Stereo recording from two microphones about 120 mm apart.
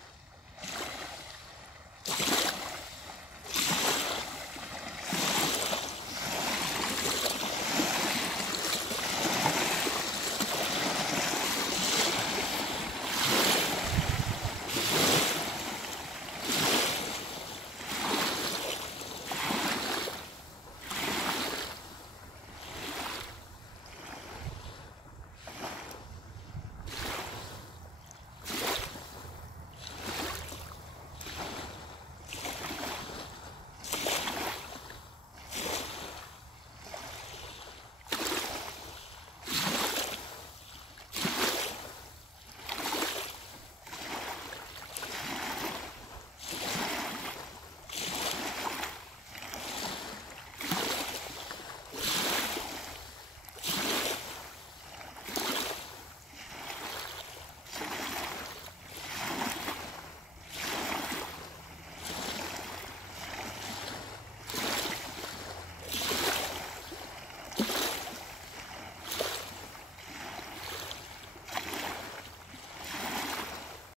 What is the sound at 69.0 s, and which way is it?
Boat, centre (ahead or behind).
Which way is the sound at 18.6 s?
65° left (ahead or behind).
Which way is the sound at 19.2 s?
Centre (ahead or behind).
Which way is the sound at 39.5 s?
Centre (ahead or behind).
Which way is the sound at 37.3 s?
60° left (ahead or behind).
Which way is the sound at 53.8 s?
5° left (ahead or behind).